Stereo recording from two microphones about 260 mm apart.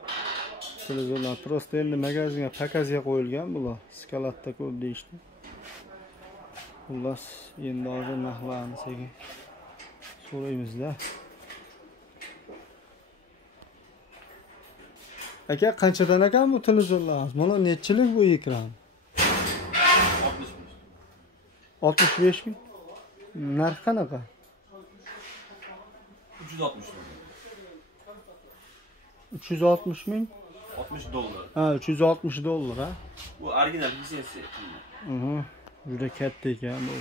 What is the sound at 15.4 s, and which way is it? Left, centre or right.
Speech, centre.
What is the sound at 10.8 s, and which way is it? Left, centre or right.
Speech, centre.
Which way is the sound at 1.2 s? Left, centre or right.
Centre.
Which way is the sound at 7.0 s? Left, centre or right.
Centre.